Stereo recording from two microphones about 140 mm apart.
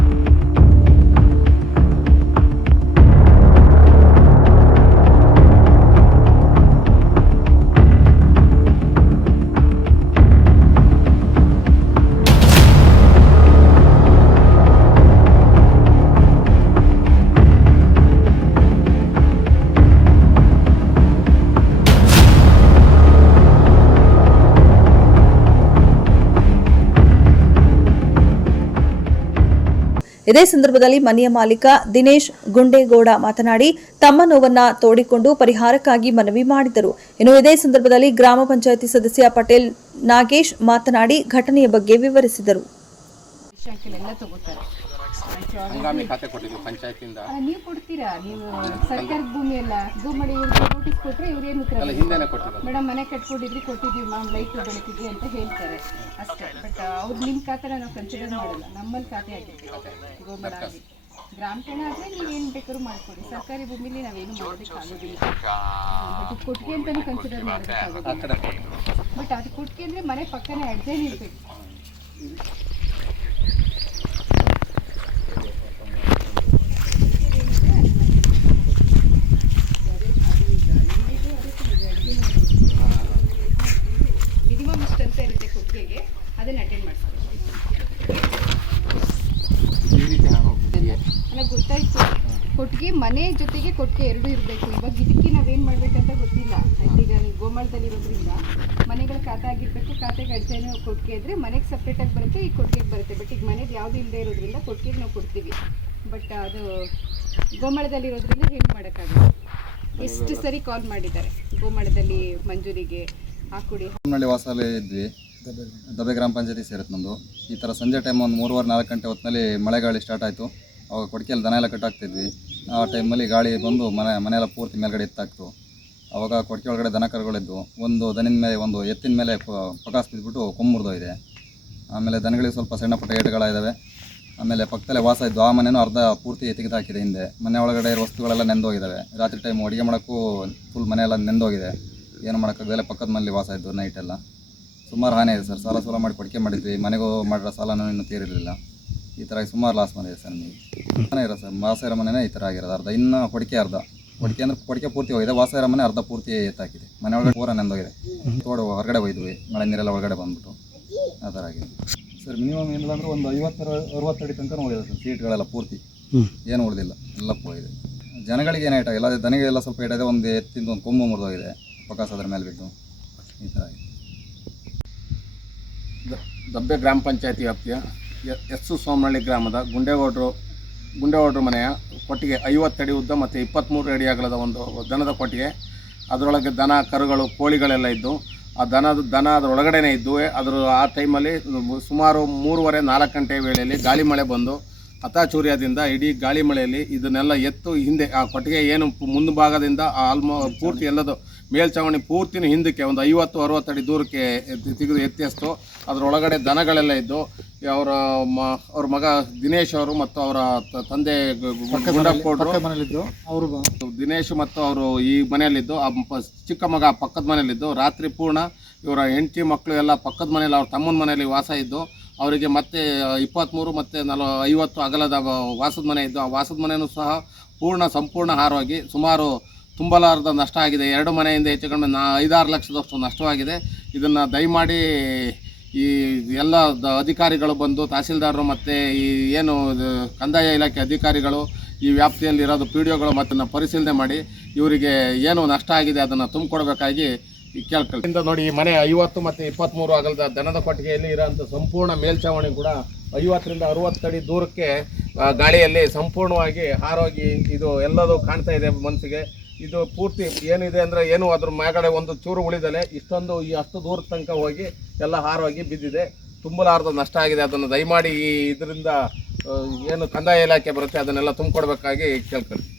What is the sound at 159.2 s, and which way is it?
Speech, 10° left (ahead or behind).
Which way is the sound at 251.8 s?
45° right (ahead or behind).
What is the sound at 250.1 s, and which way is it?
Speech, 90° right.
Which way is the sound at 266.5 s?
10° right (ahead or behind).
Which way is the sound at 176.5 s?
10° left (ahead or behind).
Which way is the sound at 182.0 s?
10° left (ahead or behind).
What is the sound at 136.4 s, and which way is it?
Speech, 5° left (ahead or behind).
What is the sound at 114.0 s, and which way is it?
Speech, 5° left (ahead or behind).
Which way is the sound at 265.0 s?
10° right (ahead or behind).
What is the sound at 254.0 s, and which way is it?
A man's voice, 10° right (ahead or behind).